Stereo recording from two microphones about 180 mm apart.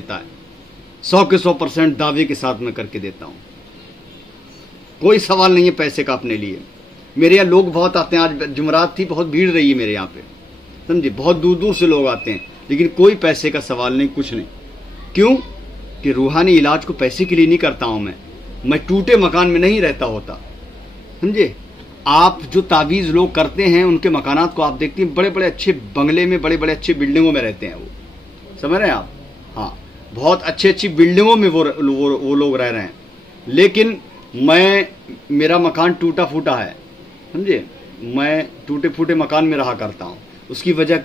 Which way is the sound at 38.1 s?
5° left (ahead or behind).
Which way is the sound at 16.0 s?
Centre (ahead or behind).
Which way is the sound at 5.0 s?
5° left (ahead or behind).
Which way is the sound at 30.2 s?
Centre (ahead or behind).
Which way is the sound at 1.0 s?
Centre (ahead or behind).